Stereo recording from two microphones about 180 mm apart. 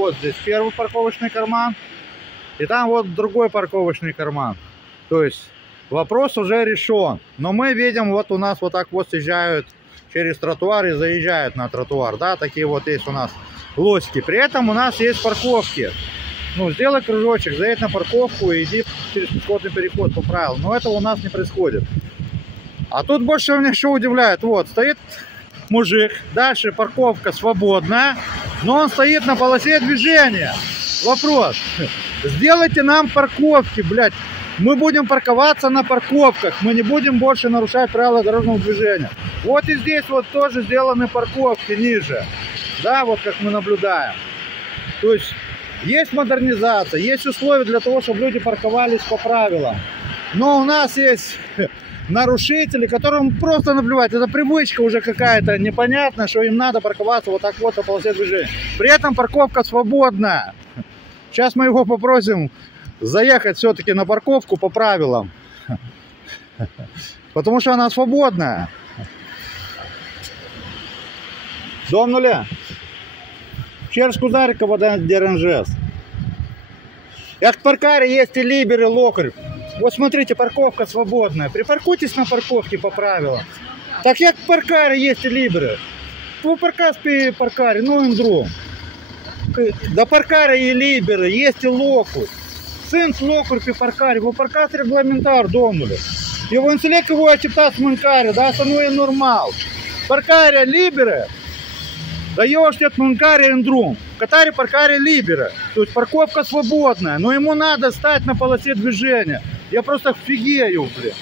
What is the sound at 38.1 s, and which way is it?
Speech, 15° right (ahead or behind).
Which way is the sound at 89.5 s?
55° right (ahead or behind).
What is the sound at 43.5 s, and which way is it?
Speech, 15° right (ahead or behind).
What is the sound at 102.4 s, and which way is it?
Speech, 35° right (ahead or behind).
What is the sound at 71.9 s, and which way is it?
Speech, 40° right (ahead or behind).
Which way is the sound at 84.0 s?
50° right (ahead or behind).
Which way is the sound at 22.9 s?
20° right (ahead or behind).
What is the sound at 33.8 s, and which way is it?
Speech, 25° right (ahead or behind).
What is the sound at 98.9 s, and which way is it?
Speech, 35° right (ahead or behind).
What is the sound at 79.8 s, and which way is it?
Speech, 55° right (ahead or behind).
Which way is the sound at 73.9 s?
45° right (ahead or behind).